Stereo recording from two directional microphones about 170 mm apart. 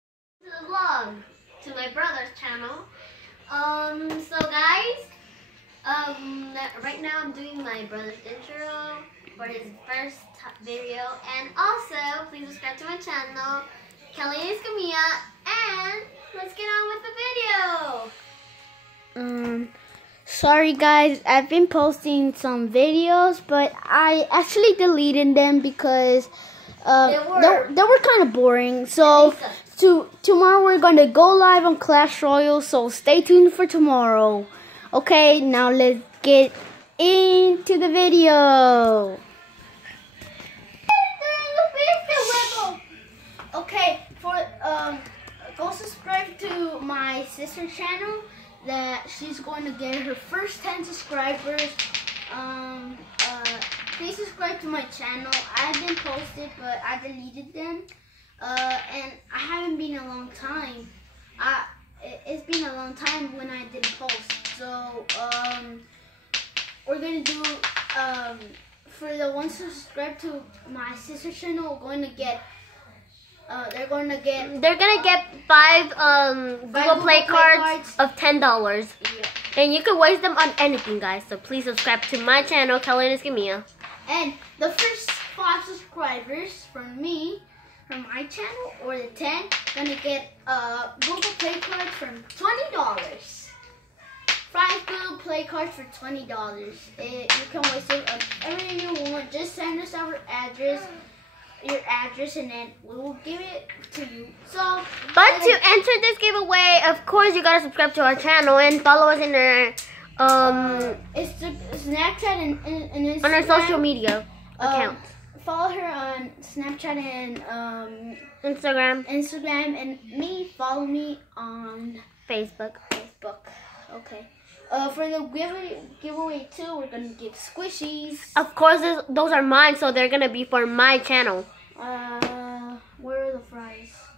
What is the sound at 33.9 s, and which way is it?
A woman's voice, 10° left (ahead or behind).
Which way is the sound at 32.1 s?
Centre (ahead or behind).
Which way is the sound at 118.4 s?
10° right (ahead or behind).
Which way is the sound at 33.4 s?
10° right (ahead or behind).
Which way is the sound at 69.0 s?
5° left (ahead or behind).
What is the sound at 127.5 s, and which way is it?
A woman's voice, 15° right (ahead or behind).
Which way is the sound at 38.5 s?
Centre (ahead or behind).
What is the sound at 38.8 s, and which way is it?
A woman's voice, 15° left (ahead or behind).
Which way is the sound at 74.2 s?
10° right (ahead or behind).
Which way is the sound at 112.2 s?
5° right (ahead or behind).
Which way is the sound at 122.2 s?
10° right (ahead or behind).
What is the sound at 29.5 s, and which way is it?
A woman's voice, 15° left (ahead or behind).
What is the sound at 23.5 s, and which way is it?
A child's voice, 15° left (ahead or behind).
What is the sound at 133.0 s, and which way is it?
A woman's voice, 5° left (ahead or behind).